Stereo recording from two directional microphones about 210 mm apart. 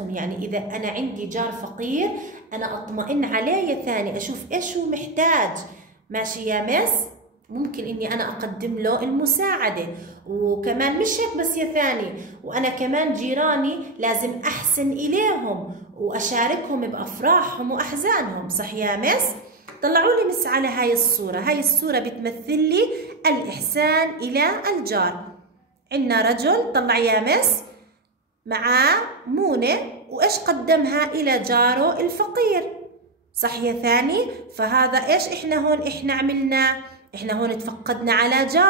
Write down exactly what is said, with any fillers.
يعني إذا أنا عندي جار فقير أنا أطمئن عليه. يا ثاني أشوف إيش هو محتاج. ماشي يا مس؟ ممكن إني أنا أقدم له المساعدة. وكمان مش هيك بس يا ثاني، وأنا كمان جيراني لازم أحسن إليهم وأشاركهم بأفراحهم وأحزانهم. صح يا مس؟ طلعوا لي مس على هاي الصورة. هاي الصورة بتمثل لي الإحسان إلى الجار. عندنا رجل، طلع يا مس، معاه مونة، وإيش قدمها إلى جاره الفقير. صح يا ثاني؟ فهذا إيش إحنا هون إحنا عملنا؟ إحنا هون تفقدنا على جار.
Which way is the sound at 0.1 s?
40° right (ahead or behind).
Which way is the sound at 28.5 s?
50° right (ahead or behind).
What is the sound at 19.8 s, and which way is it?
A woman's voice, 45° right (ahead or behind).